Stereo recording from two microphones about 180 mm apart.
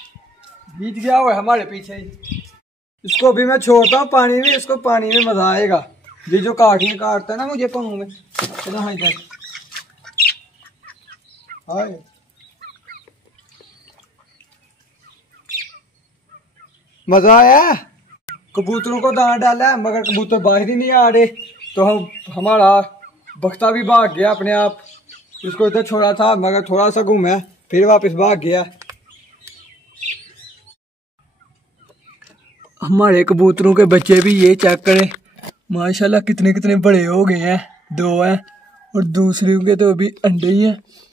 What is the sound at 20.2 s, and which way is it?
Speech, 50° left (ahead or behind).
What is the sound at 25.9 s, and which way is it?
Speech, 25° left (ahead or behind).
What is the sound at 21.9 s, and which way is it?
Speech, 5° left (ahead or behind).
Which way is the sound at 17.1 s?
50° left (ahead or behind).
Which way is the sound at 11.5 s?
50° right (ahead or behind).